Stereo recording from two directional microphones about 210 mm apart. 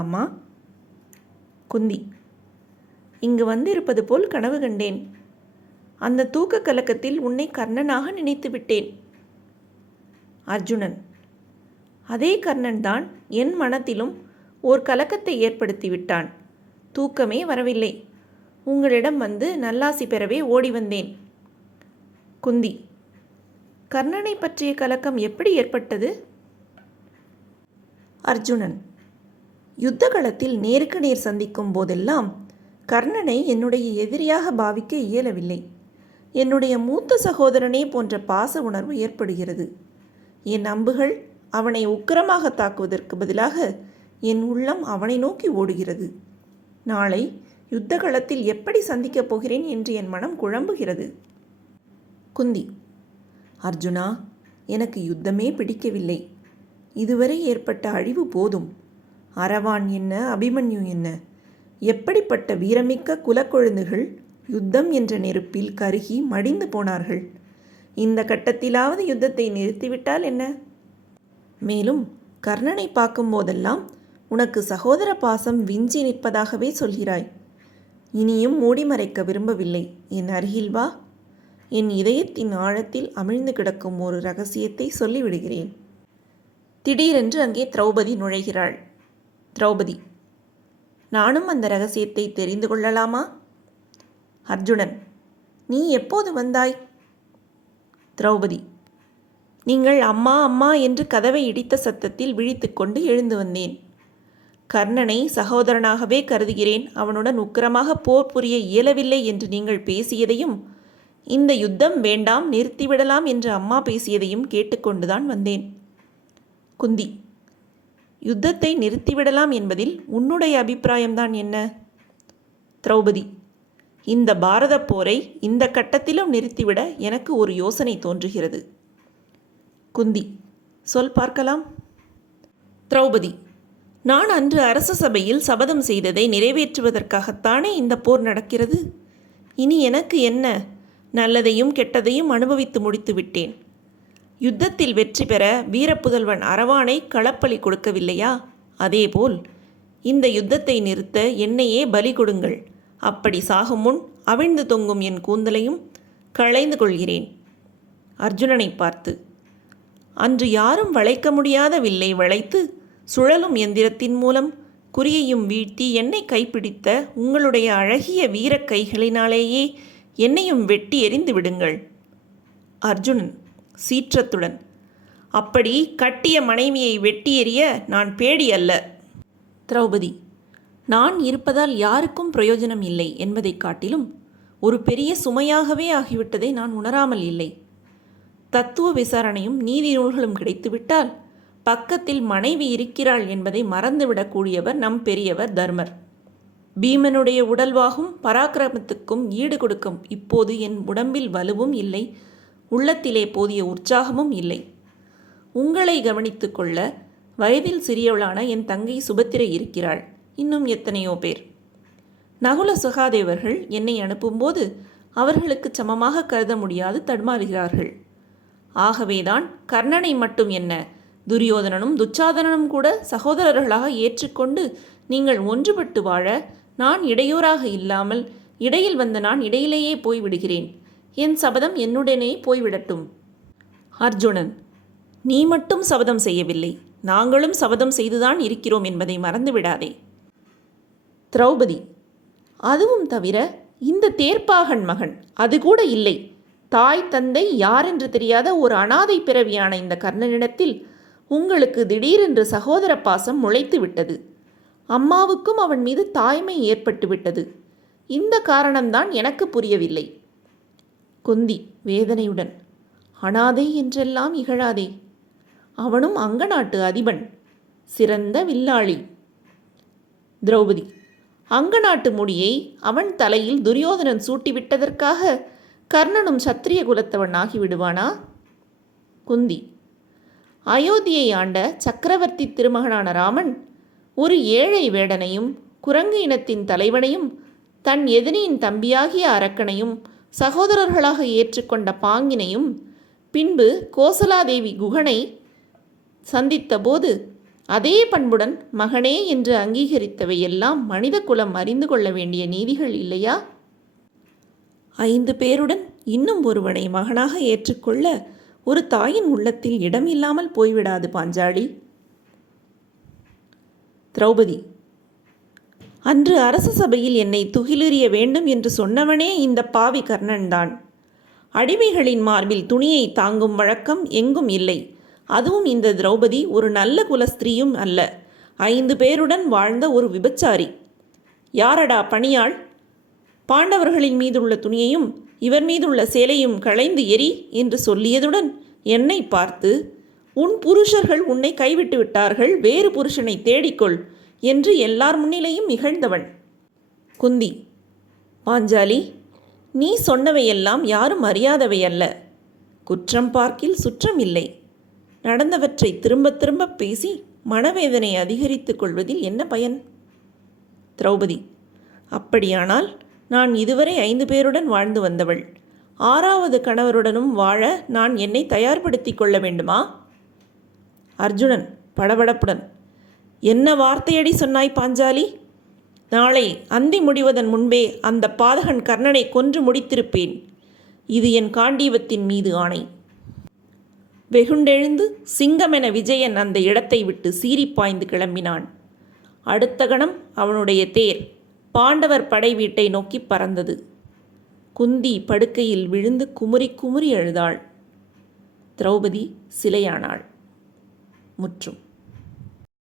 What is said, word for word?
அம்மா குந்தி. இங்கு வந்திருப்பது போல் கனவு கண்டேன். அந்த தூக்க கலக்கத்தில் உன்னை கர்ணனாக நினைத்து விட்டேன். அர்ஜுனன். அதே கர்ணன் தான் என் மனத்திலும் ஓர் கலக்கத்தை ஏற்படுத்தி விட்டான். தூக்கமே வரவில்லை. உங்களிடம் வந்து நல்லாசி பெறவே ஓடி வந்தேன். குந்தி. கர்ணனை பற்றிய கலக்கம் எப்படி ஏற்பட்டது? அர்ஜுனன். யுத்த களத்தில் நேருக்கு நேர் சந்திக்கும் போதெல்லாம் கர்ணனை என்னுடைய எதிரியாக பாவிக்க இயலவில்லை. என்னுடைய மூத்த சகோதரனே போன்ற பாச உணர்வு ஏற்படுகிறது. என் அம்புகள் அவனை உக்கிரமாக தாக்குவதற்கு பதிலாக என் உள்ளம் அவனை நோக்கி ஓடுகிறது. நாளை யுத்த களத்தில் எப்படி சந்திக்கப் போகிறேன் என்று என் மனம் குழம்புகிறது. குந்தி. அர்ஜுனா, எனக்கு யுத்தமே பிடிக்கவில்லை. இதுவரை ஏற்பட்ட அழிவு போதும். அரவான் என்ன, அபிமன்யு என்ன, எப்படிப்பட்ட வீரமிக்க குலக்கொழுந்துகள் யுத்தம் என்ற நெருப்பில் கருகி மடிந்து போனார்கள். இந்த கட்டத்திலாவது யுத்தத்தை நிறுத்திவிட்டால் என்ன? மேலும் கர்ணனை பார்க்கும் போதெல்லாம் உனக்கு சகோதர பாசம் விஞ்சி நிற்பதாகவே சொல்கிறாய். இனியும் மூடி மறைக்க விரும்பவில்லை. என் அருகில் வா. என் இதயத்தின் ஆழத்தில் அமிழ்ந்து கிடக்கும் ஒரு ரகசியத்தை சொல்லிவிடுகிறேன். திடீரென்று அங்கே திரௌபதி நுழைகிறாள். திரௌபதி. நானும் அந்த ரகசியத்தை தெரிந்து கொள்ளலாமா? அர்ஜுனன். நீ எப்போது வந்தாய்? திரௌபதி. நீங்கள் அம்மா அம்மா என்று கதவை இடித்த சத்தத்தில் விழித்து கொண்டு எழுந்து வந்தேன். கர்ணனை சகோதரனாகவே கருதுகிறேன், அவனுடன் உக்கிரமாக போர் புரிய இயலவில்லை என்று நீங்கள் பேசியதையும், இந்த யுத்தம் வேண்டாம் நிறுத்திவிடலாம் என்று அம்மா பேசியதையும் கேட்டுக்கொண்டுதான் வந்தேன். குந்தி. யுத்தத்தை நிறுத்திவிடலாம் என்பதில் உன்னுடைய அபிப்பிராயம்தான் என்ன? திரௌபதி. இந்த பாரத போரை இந்த கட்டத்திலும் நிறுத்திவிட எனக்கு ஒரு யோசனை தோன்றுகிறது. குந்தி. சொல் பார்க்கலாம். திரௌபதி. நான் அன்று அரச சபையில் சபதம் செய்ததை நிறைவேற்றுவதற்காகத்தானே இந்த போர் நடக்கிறது. இனி எனக்கு என்ன? நல்லதையும் கெட்டதையும் அனுபவித்து முடித்து விட்டேன். யுத்தத்தில் வெற்றி பெற வீரப்புதல்வன் அரவானை களப்பலி கொடுக்கவில்லையா? அதேபோல் இந்த யுத்தத்தை நிறுத்த என்னையே பலி கொடுங்கள். அப்படி சாகும் முன் அவிழ்ந்து தொங்கும் என் கூந்தலையும் களைந்து கொள்கிறேன். அர்ஜுனனை பார்த்து. அன்று யாரும் வளைக்க முடியாத வில்லை வளைத்து சுழலும் எந்திரத்தின் மூலம் குறியையும் வீழ்த்தி என்னை கைப்பிடித்த உங்களுடைய அழகிய வீரக் கைகளினாலேயே என்னையும் வெட்டி எறிந்து விடுங்கள். அர்ஜுனன் சீற்றத்துடன். அப்படி கட்டிய மனைவியை வெட்டி எறிய நான் பேடி அல்ல. திரௌபதி. நான் இருப்பதால் யாருக்கும் பிரயோஜனம் இல்லை என்பதை காட்டிலும் ஒரு பெரிய சுமையாகவே ஆகிவிட்டதை நான் உணராமல் இல்லை. தத்துவ விசாரணையும் நீதி நூல்களும் கிடைத்துவிட்டால் பக்கத்தில் மனைவி இருக்கிறாள் என்பதை மறந்துவிடக்கூடியவர் நம் பெரியவர் தர்மர். பீமனுடைய உடல்வாகும் பராக்கிரமத்துக்கும் ஈடு கொடுக்கும் இப்போது என் உடம்பில் வலுவும் இல்லை, உள்ளத்திலே போதிய உற்சாகமும் இல்லை. உங்களை கவனித்து கொள்ள வயதில் சிறியவளான என் தங்கை சுபத்திரை இருக்கிறாள். இன்னும் எத்தனையோ பேர். நகுல சகாதேவர்கள் என்னை அனுப்பும்போது அவர்களுக்கு சமமாக கருத முடியாது தடுமாறுகிறார்கள். ஆகவேதான் கர்ணனை மட்டும் என்ன, துரியோதனனும் துச்சாதனனும் கூட சகோதரர்களாக ஏற்றுக்கொண்டு நீங்கள் ஒன்றுபட்டு வாழ நான் இடையூறாக இல்லாமல் இடையில் வந்த நான் இடையிலேயே போய்விடுகிறேன். என் சபதம் என்னுடனே போய்விடட்டும். அர்ஜுனன், நீ மட்டும் சபதம் செய்யவில்லை, நாங்களும் சபதம் செய்துதான் இருக்கிறோம் என்பதை மறந்துவிடாதே. திரௌபதி, அதுவும் தவிர இந்த தேர்ப்பாகன் மகன் அது கூட இல்லை. தாய் தந்தை யாரென்று தெரியாத ஒரு அனாதை பிறவியான இந்த கர்ணனிடத்தில் உங்களுக்கு திடீரென்று சகோதர பாசம் முளைத்து விட்டது. அம்மாவுக்கும் அவன் மீது தாய்மை ஏற்பட்டு விட்டது. இந்த காரணம்தான் எனக்கு புரியவில்லை. குந்தி வேதனையுடன், அனாதை என்றெல்லாம் இகழாதே. அவனும் அங்கநாட்டு அதிபன், சிறந்த வில்லாளி. திரௌபதி, அங்கநாட்டு முடியை அவன் தலையில் துரியோதனன் சூட்டிவிட்டதற்காக கர்ணனும் சத்திரிய குலத்தவன் ஆகிவிடுவானா? குந்தி, அயோத்தியை ஆண்ட சக்கரவர்த்தி திருமகனான ராமன் ஒரு ஏழை வேடனையும் குரங்கு இனத்தின் தலைவனையும் தன் எதிரியின் தம்பியாகிய அரக்கனையும் சகோதரர்களாக ஏற்றுக்கொண்ட பாங்கினையும் பின்பு கோசலாதேவி குகனை சந்தித்தபோது அதே பண்புடன் மகனே என்று அங்கீகரித்தவையெல்லாம் மனித குலம் அறிந்து கொள்ள வேண்டிய நீதிகள் இல்லையா? ஐந்து பேருடன் இன்னும் ஒருவனை மகனாக ஏற்றுக்கொள்ள ஒரு தாயின் உள்ளத்தில் இடம் இல்லாமல் போய்விடாது பாஞ்சாலி. திரௌபதி, அன்று அரச சபையில் என்னை துகிலெறிய வேண்டும் என்று சொன்னவனே இந்த பாவி கர்ணன்தான். அடிமைகளின் மார்பில் துணியை தாங்கும் வழக்கம் எங்கும் இல்லை. அதுவும் இந்த திரௌபதி ஒரு நல்ல குலஸ்திரீயும் அல்ல, ஐந்து பேருடன் வாழ்ந்த ஒரு விபச்சாரி. யாரடா பணியாள்? பாண்டவர்களின் மீதுள்ள துணியையும் இவர் மீதுள்ள சேலையும் களைந்து எரி என்று சொல்லியதுடன் என்னை பார்த்து, உன் புருஷர்கள் உன்னை கைவிட்டு விட்டார்கள், வேறு புருஷனை தேடிக்கொள் என்று எல்லார் முன்னிலையும் இகழ்ந்தவன். குந்தி, பாஞ்சாலி, நீ சொன்னவையெல்லாம் யாரும் அறியாதவை அல்ல. குற்றம் பார்க்கில் சுற்றம் இல்லை. நடந்தவற்றை திரும்ப திரும்ப பேசி மனவேதனை அதிகரித்து கொள்வதில் என்ன பயன்? திரௌபதி, அப்படியானால் நான் இதுவரை ஐந்து பேருடன் வாழ்ந்து வந்தவள். ஆறாவது கணவருடனும் வாழ நான் என்னை தயார்படுத்தி கொள்ள வேண்டுமா? அர்ஜுனன் படபடப்புடன், என்ன வார்த்தையடி சொன்னாய் பாஞ்சாலி? நாளை அந்தி முடிவதன் முன்பே அந்த பாதகன் கர்ணனை கொன்று முடித்திருப்பேன். இது என் காண்டீவத்தின் மீது ஆணை. வெகுண்டெழுந்து சிங்கமென விஜயன் அந்த இடத்தை விட்டு சீறிப்பாய்ந்து கிளம்பினான். அடுத்த கணம் அவனுடைய தேர் பாண்டவர் படை வீட்டை நோக்கி பறந்தது. குந்தி படுக்கையில் விழுந்து குமுறி குமுறி அழுதாள். திரௌபதி சிலையானாள். முற்றும்.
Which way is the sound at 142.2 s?
35° right (ahead or behind).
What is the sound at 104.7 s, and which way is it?
A woman's voice, 25° right (ahead or behind).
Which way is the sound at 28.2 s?
15° right (ahead or behind).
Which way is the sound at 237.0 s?
30° right (ahead or behind).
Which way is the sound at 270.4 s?
20° right (ahead or behind).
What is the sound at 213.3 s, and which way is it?
A woman's voice, 25° right (ahead or behind).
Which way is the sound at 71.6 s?
20° right (ahead or behind).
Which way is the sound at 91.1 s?
25° right (ahead or behind).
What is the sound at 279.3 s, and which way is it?
A woman's voice, 20° right (ahead or behind).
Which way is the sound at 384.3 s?
30° right (ahead or behind).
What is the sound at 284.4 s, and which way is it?
A woman's voice, 25° right (ahead or behind).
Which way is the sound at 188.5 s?
30° right (ahead or behind).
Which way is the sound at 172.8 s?
35° right (ahead or behind).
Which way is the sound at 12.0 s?
5° right (ahead or behind).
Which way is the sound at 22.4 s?
5° right (ahead or behind).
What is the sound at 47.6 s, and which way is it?
Speech, 10° right (ahead or behind).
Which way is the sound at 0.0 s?
10° right (ahead or behind).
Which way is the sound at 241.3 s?
15° right (ahead or behind).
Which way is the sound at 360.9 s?
25° right (ahead or behind).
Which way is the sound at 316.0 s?
25° right (ahead or behind).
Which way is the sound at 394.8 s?
25° right (ahead or behind).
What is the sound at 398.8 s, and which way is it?
A woman's voice, 25° right (ahead or behind).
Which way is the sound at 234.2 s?
25° right (ahead or behind).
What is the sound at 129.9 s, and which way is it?
Speech, 20° right (ahead or behind).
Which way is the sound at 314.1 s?
20° right (ahead or behind).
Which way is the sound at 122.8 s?
25° right (ahead or behind).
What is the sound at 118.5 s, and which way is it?
Speech, 30° right (ahead or behind).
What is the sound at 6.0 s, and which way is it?
A woman's voice, 5° right (ahead or behind).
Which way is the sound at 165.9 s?
35° right (ahead or behind).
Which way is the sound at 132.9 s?
30° right (ahead or behind).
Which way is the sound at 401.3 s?
20° right (ahead or behind).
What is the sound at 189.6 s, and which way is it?
Speech, 25° right (ahead or behind).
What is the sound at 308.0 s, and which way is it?
A woman's voice, 25° right (ahead or behind).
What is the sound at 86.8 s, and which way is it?
A woman's voice, 20° right (ahead or behind).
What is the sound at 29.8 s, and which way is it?
A woman's voice, 15° right (ahead or behind).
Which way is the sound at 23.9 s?
10° right (ahead or behind).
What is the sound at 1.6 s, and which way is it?
A woman's voice, 5° right (ahead or behind).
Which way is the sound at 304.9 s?
25° right (ahead or behind).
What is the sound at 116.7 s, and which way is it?
A woman's voice, 25° right (ahead or behind).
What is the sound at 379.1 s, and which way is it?
A woman's voice, 30° right (ahead or behind).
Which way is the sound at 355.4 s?
30° right (ahead or behind).